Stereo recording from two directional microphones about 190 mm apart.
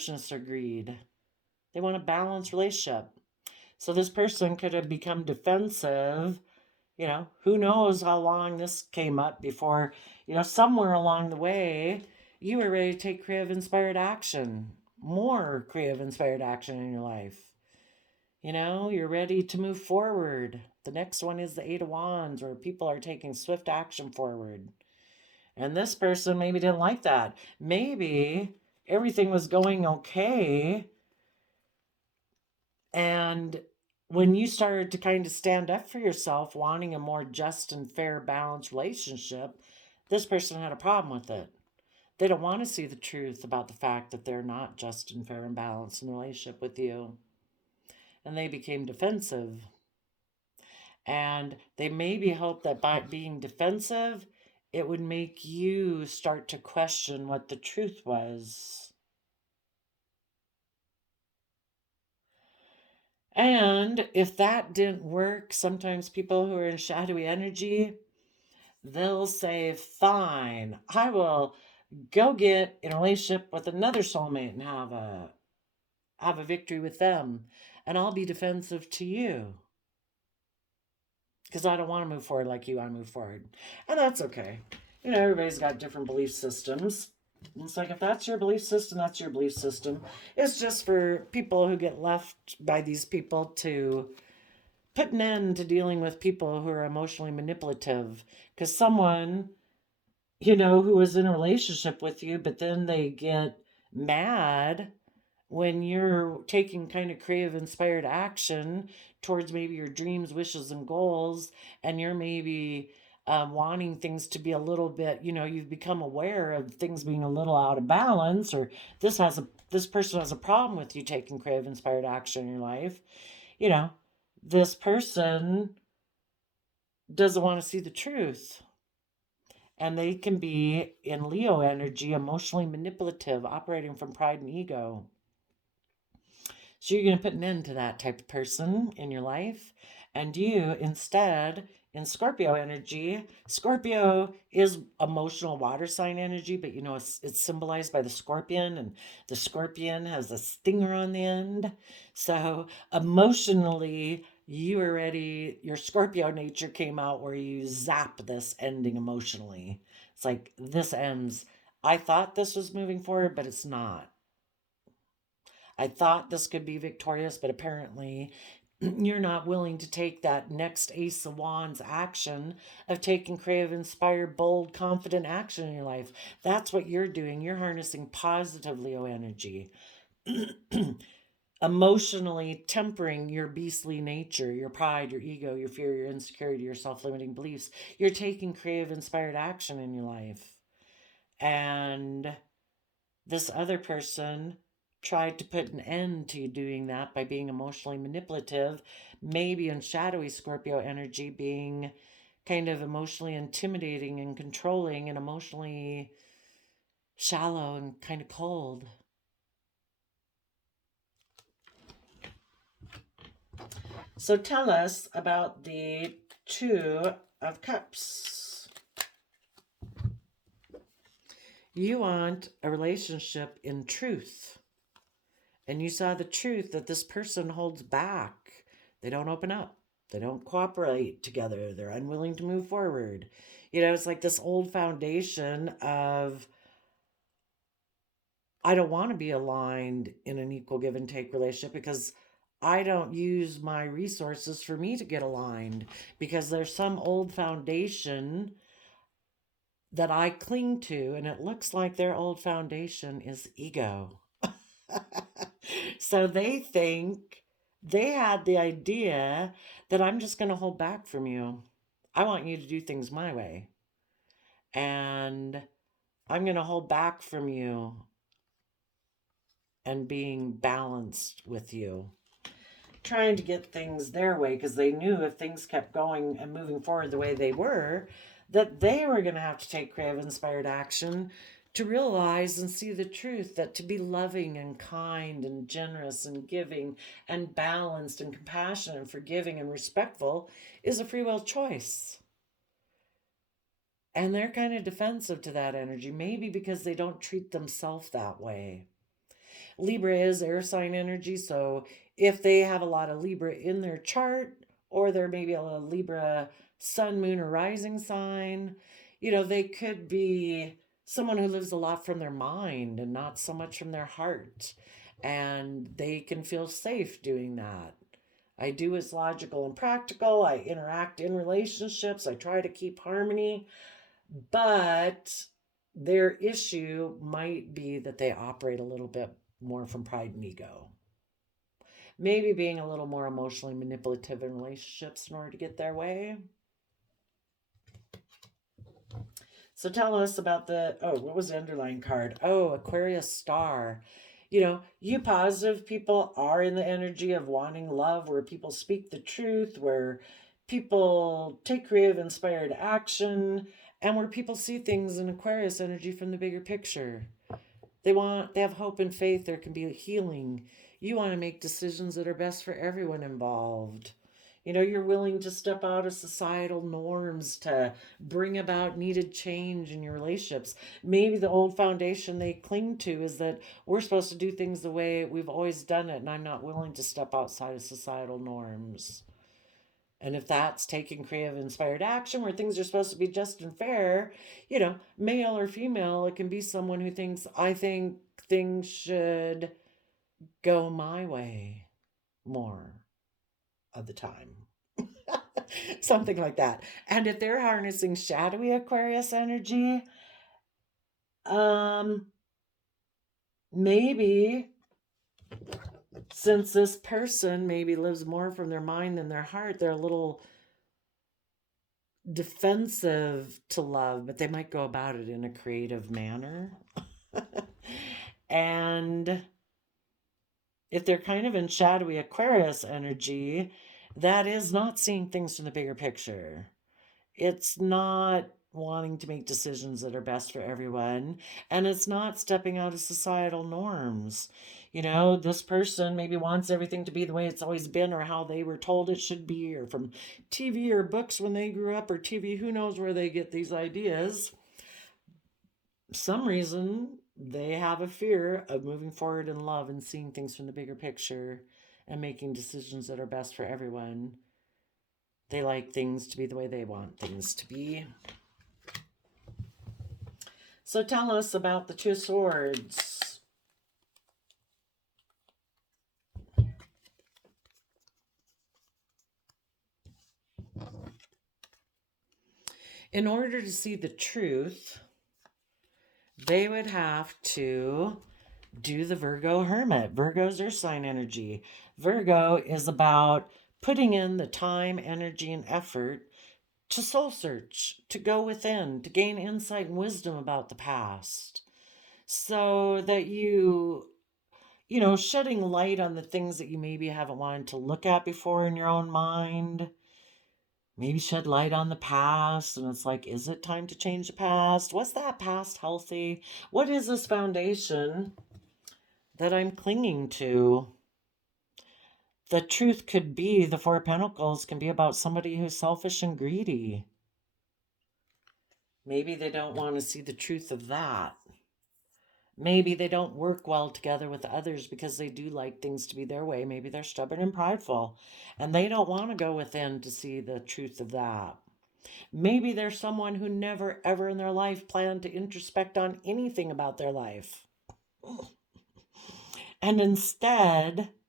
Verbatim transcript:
or greed. They want a balanced relationship. So this person could have become defensive. You know, who knows how long this came up before, you know, somewhere along the way, you were ready to take creative-inspired action. More creative-inspired action in your life. You know, you're ready to move forward. The next one is the Eight of Wands, where people are taking swift action forward. And this person maybe didn't like that. Maybe everything was going okay. And when you started to kind of stand up for yourself, wanting a more just and fair, balanced relationship, this person had a problem with it. They don't want to see the truth about the fact that they're not just and fair and balanced in the relationship with you. And they became defensive. And they maybe hoped that by being defensive, it would make you start to question what the truth was. And if that didn't work, sometimes people who are in shadowy energy, they'll say, fine, I will go get in a relationship with another soulmate and have a, have a victory with them. And I'll be defensive to you. Because I don't want to move forward like you want to move forward. And that's okay. You know, everybody's got different belief systems. It's like, if that's your belief system, that's your belief system. It's just for people who get left by these people to put an end to dealing with people who are emotionally manipulative. Because someone, you know, who is in a relationship with you, but then they get mad when you're taking kind of creative inspired action towards maybe your dreams, wishes, and goals, and you're maybe um, wanting things to be a little bit, you know, you've become aware of things being a little out of balance, or this has a this person has a problem with you taking creative inspired action in your life. You know, this person doesn't want to see the truth. And they can be in Leo energy, emotionally manipulative, operating from pride and ego. So you're going to put an end to that type of person in your life. And you, instead, in Scorpio energy, Scorpio is emotional water sign energy, but you know, it's, it's symbolized by the scorpion, and the scorpion has a stinger on the end. So emotionally, you are ready, your Scorpio nature came out where you zap this ending emotionally. It's like, this ends. I thought this was moving forward, but it's not. I thought this could be victorious, but apparently you're not willing to take that next Ace of Wands action of taking creative, inspired, bold, confident action in your life. That's what you're doing. You're harnessing positive Leo energy. Emotionally tempering your beastly nature, your pride, your ego, your fear, your insecurity, your self-limiting beliefs. You're taking creative, inspired action in your life. And this other person tried to put an end to you doing that by being emotionally manipulative, maybe in shadowy Scorpio energy, being kind of emotionally intimidating and controlling and emotionally shallow and kind of cold. So tell us about the Two of Cups. You want a relationship in truth. And you saw the truth that this person holds back. They don't open up. They don't cooperate together. They're unwilling to move forward. You know, it's like this old foundation of, I don't want to be aligned in an equal give and take relationship because I don't use my resources for me to get aligned, because there's some old foundation that I cling to, and it looks like their old foundation is ego. So they think, they had the idea that I'm just going to hold back from you. I want you to do things my way. And I'm going to hold back from you and being balanced with you. trying to get things their way, because they knew if things kept going and moving forward the way they were, that they were going to have to take creative-inspired action to realize and see the truth, that to be loving and kind and generous and giving and balanced and compassionate and forgiving and respectful is a free will choice. And they're kind of defensive to that energy, maybe because they don't treat themselves that way. Libra is air sign energy, so if they have a lot of Libra in their chart, or they're maybe a Libra sun, moon, or rising sign, you know, they could be someone who lives a lot from their mind and not so much from their heart. And they can feel safe doing that. I do what's logical and practical. I interact in relationships. I try to keep harmony. But their issue might be that they operate a little bit more from pride and ego. Maybe being a little more emotionally manipulative in relationships in order to get their way. So tell us about the, oh, what was the underlying card? Oh, Aquarius star. You know, you positive people are in the energy of wanting love, where people speak the truth, where people take creative, inspired action, and where people see things in Aquarius energy from the bigger picture. They want, they have hope and faith. There can be healing. You want to make decisions that are best for everyone involved. You know, you're willing to step out of societal norms to bring about needed change in your relationships. Maybe the old foundation they cling to is that we're supposed to do things the way we've always done it, and I'm not willing to step outside of societal norms. And if that's taking creative, inspired action where things are supposed to be just and fair, you know, male or female, it can be someone who thinks, I think things should go my way more of the time. Something like that. And if they're harnessing shadowy Aquarius energy, um, maybe since this person maybe lives more from their mind than their heart, they're a little defensive to love, but they might go about it in a creative manner. And if they're kind of in shadowy Aquarius energy, that is not seeing things from the bigger picture. It's not wanting to make decisions that are best for everyone. And it's not stepping out of societal norms. You know, this person maybe wants everything to be the way it's always been, or how they were told it should be, or from T V or books when they grew up, or T V, who knows where they get these ideas. Some reason they have a fear of moving forward in love and seeing things from the bigger picture and making decisions that are best for everyone. They like things to be the way they want things to be. So tell us about the Two of Swords. In order to see the truth, they would have to do the Virgo Hermit. Virgo's their sign energy. Virgo is about putting in the time, energy, and effort to soul search, to go within, to gain insight and wisdom about the past. So that you, you know, shedding light on the things that you maybe haven't wanted to look at before in your own mind. Maybe shed light on the past, and it's like, is it time to change the past? Was that past healthy? What is this foundation that I'm clinging to? The truth could be, the Four of Pentacles can be about somebody who's selfish and greedy. Maybe they don't want to see the truth of that. Maybe they don't work well together with others because they do like things to be their way. Maybe they're stubborn and prideful, and they don't want to go within to see the truth of that. Maybe they're someone who never, ever in their life planned to introspect on anything about their life. And instead,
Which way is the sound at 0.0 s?
40° right (ahead or behind).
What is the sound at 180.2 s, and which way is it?
Throat clearing, 35° right (ahead or behind).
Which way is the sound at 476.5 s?
50° right (ahead or behind).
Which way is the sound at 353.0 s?
40° right (ahead or behind).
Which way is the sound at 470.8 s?
15° left (ahead or behind).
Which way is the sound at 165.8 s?
40° right (ahead or behind).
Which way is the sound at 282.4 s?
45° right (ahead or behind).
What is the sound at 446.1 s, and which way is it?
Speech, 40° right (ahead or behind).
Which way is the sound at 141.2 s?
40° right (ahead or behind).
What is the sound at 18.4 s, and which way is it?
Speech, 40° right (ahead or behind).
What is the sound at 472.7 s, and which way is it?
Speech, 50° right (ahead or behind).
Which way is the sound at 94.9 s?
40° right (ahead or behind).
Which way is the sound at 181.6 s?
35° right (ahead or behind).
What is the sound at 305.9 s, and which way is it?
Speech, 45° right (ahead or behind).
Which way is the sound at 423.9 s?
40° right (ahead or behind).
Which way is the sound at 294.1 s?
45° right (ahead or behind).